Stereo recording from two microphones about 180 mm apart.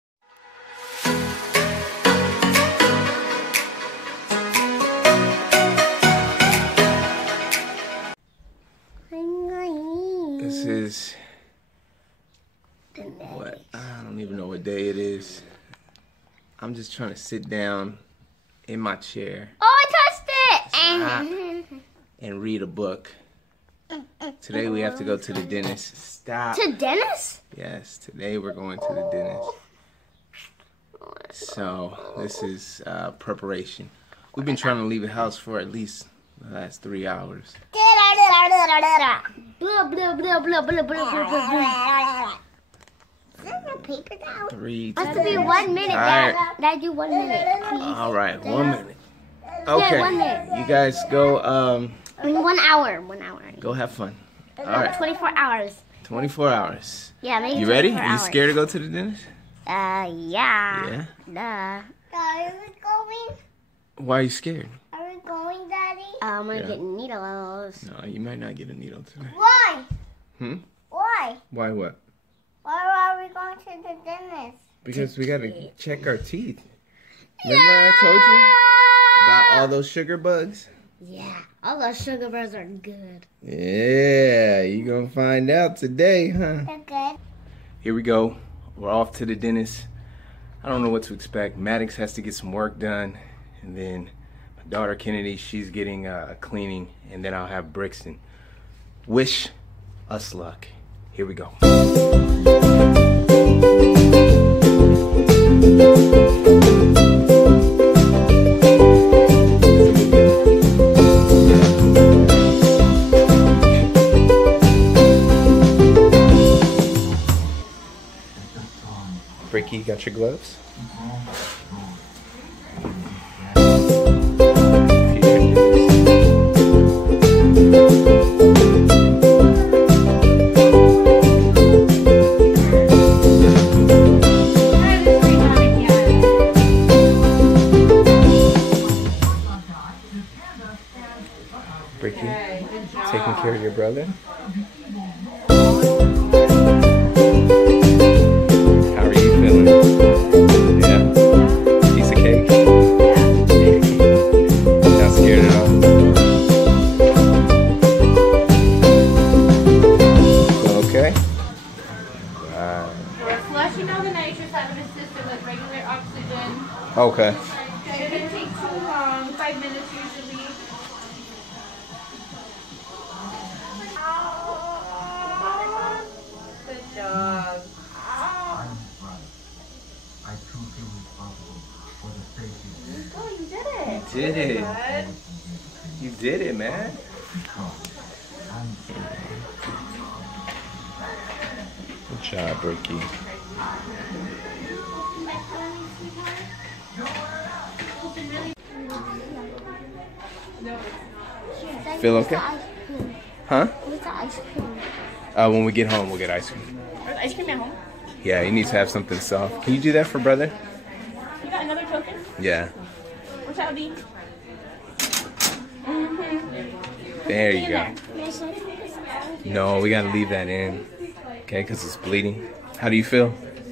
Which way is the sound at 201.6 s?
Centre (ahead or behind).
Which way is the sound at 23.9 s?
20° left (ahead or behind).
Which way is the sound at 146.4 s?
Centre (ahead or behind).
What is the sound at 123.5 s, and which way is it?
Music, centre (ahead or behind).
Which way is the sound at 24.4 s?
5° right (ahead or behind).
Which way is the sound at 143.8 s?
20° right (ahead or behind).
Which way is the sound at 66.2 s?
20° right (ahead or behind).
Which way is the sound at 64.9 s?
40° left (ahead or behind).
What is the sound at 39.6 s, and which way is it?
A child's voice, 35° right (ahead or behind).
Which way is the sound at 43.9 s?
5° left (ahead or behind).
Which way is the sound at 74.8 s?
55° right (ahead or behind).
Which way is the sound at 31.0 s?
10° right (ahead or behind).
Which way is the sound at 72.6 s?
5° right (ahead or behind).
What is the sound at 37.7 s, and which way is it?
Child singing, 30° left (ahead or behind).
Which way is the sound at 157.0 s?
Centre (ahead or behind).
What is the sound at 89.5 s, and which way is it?
Speech, 5° left (ahead or behind).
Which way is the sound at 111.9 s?
Centre (ahead or behind).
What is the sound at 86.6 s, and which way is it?
A child's voice, 10° left (ahead or behind).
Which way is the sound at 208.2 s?
Centre (ahead or behind).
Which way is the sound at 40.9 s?
30° left (ahead or behind).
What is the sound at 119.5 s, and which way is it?
Speech, 5° right (ahead or behind).